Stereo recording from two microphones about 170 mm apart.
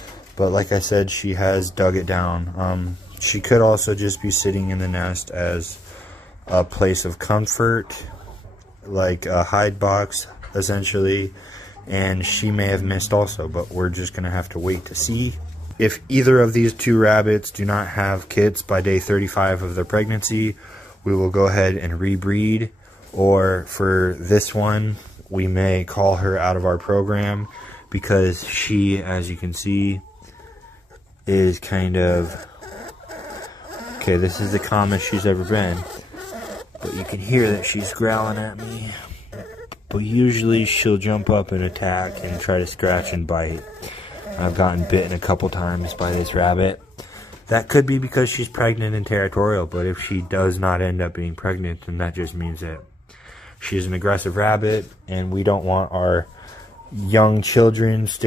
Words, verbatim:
But like I said, she has dug it down. Um, she could also just be sitting in the nest as a place of comfort, like a hide box, essentially. And she may have missed also, but we're just going to have to wait to see. If either of these two rabbits do not have kits by day thirty-five of their pregnancy, we will go ahead and rebreed. Or for this one, we may call her out of our program because she, as you can see, is kind of... Okay, this is the calmest she's ever been. But you can hear that she's growling at me. But usually she'll jump up and attack and try to scratch and bite. I've gotten bitten a couple times by this rabbit. That could be because she's pregnant and territorial, but if she does not end up being pregnant, then that just means that she's an aggressive rabbit, and we don't want our young children sticking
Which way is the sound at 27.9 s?
15° left (ahead or behind).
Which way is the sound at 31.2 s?
15° left (ahead or behind).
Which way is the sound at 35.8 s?
Centre (ahead or behind).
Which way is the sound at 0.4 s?
20° left (ahead or behind).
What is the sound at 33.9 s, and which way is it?
Speech, 20° left (ahead or behind).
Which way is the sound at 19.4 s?
10° left (ahead or behind).